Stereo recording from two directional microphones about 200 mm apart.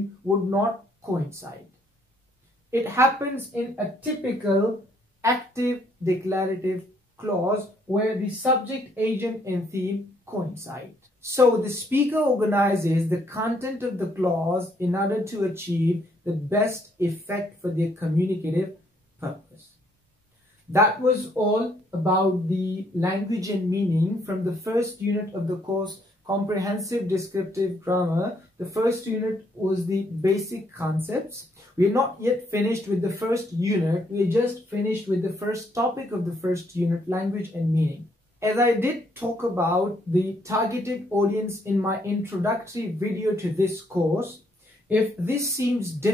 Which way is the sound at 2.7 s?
15° right (ahead or behind).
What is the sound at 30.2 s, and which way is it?
Speech, 15° right (ahead or behind).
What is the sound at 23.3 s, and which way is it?
Speech, 15° right (ahead or behind).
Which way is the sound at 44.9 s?
15° right (ahead or behind).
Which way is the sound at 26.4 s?
15° right (ahead or behind).